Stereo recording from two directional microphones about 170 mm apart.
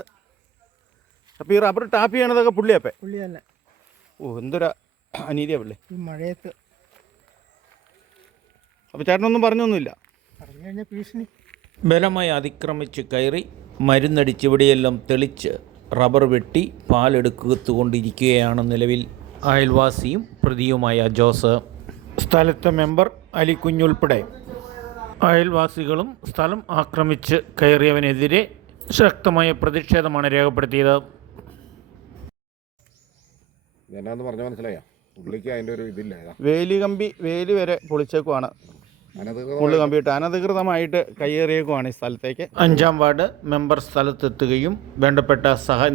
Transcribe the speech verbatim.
അപ്പോൾ ഈ rubber tap ചെയ്യണതൊക്കെ പുള്ളിയപ്പേ പുള്ളി തന്നെ. ഓ എന്തൊരു അനീതിയാ പുള്ളി ഈ മഴയത്ത്. അപ്പോൾ ചേട്ടനൊന്നും പറഞ്ഞൊന്നുമില്ല? പറഞ്ഞു കഴിഞ്ഞാൽ ഭീഷണി. ബലമായി അതിക്രമിച്ച് കയറി മരുന്നടിച്ച് ഇവിടെയെല്ലാം തെളിച്ച് റബ്ബർ വെട്ടി പാലെടുത്തുകൊണ്ടിരിക്കുകയാണ് നിലവിൽ അയൽവാസിയും പ്രതിയുമായ ജോസ്. സ്ഥലത്തെ മെമ്പർ അലിക്കുഞ്ഞുൾപ്പെടെ അയൽവാസികളും സ്ഥലം ആക്രമിച്ച് കയറിയവനെതിരെ ശക്തമായ പ്രതിഷേധമാണ് രേഖപ്പെടുത്തിയത്. എന്നാന്ന് പറഞ്ഞാൽ മനസ്സിലായോ? പുള്ളിക്ക് അതിൻ്റെ ഒരു ഇതില്ല. വേലി കമ്പി വേലി വരെ പൊളിച്ചേക്കുവാണ്. പുള്ളി കമ്പിയിട്ട് അനധികൃതമായിട്ട് കയ്യേറിയേക്കുവാണ് ഈ സ്ഥലത്തേക്ക്. അഞ്ചാം വാർഡ് മെമ്പർ സ്ഥലത്തെത്തുകയും വേണ്ടപ്പെട്ട സഹ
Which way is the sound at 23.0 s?
40° right (ahead or behind).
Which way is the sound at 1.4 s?
15° left (ahead or behind).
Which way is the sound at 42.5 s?
35° right (ahead or behind).